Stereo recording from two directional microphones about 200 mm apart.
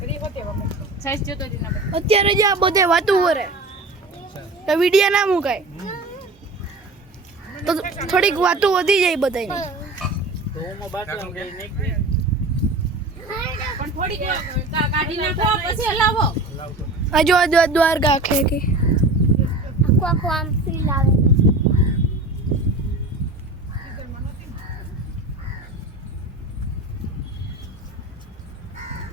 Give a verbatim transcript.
અત્યારે જ આ બધે વાતું કરે તો વિડીયો ના મુકાય તો થોડીક વાતો વધી જાય બધાની તો હું બાટલા ગઈ નહીં પણ થોડીક કાઢી નાખો પછી હલાવો આ જો દ્વારકા આખે કે આખો આખો આમ ફીલ આવે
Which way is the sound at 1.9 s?
30° right (ahead or behind).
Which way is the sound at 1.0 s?
15° left (ahead or behind).